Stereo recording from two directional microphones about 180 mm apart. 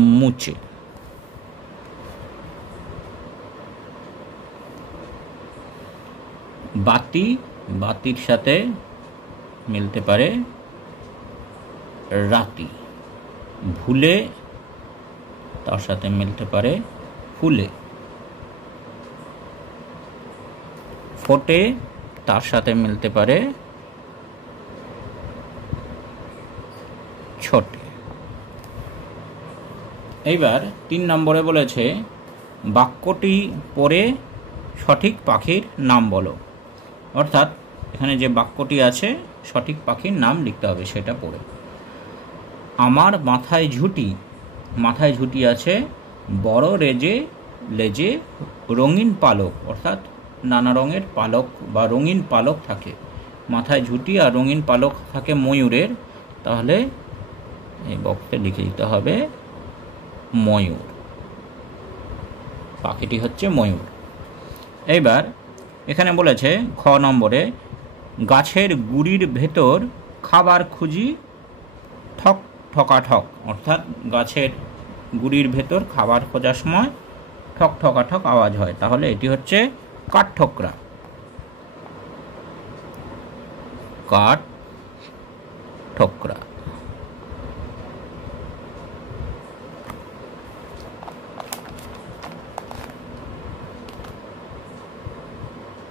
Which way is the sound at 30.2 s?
35° right (ahead or behind).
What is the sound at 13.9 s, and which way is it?
Speech, 45° right (ahead or behind).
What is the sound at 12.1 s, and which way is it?
Speech, 45° right (ahead or behind).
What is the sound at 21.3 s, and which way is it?
Speech, 50° right (ahead or behind).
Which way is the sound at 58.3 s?
60° right (ahead or behind).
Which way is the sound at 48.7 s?
50° right (ahead or behind).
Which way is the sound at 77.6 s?
75° right (ahead or behind).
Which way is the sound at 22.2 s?
65° right (ahead or behind).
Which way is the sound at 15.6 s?
45° right (ahead or behind).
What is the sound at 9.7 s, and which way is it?
Speech, 50° right (ahead or behind).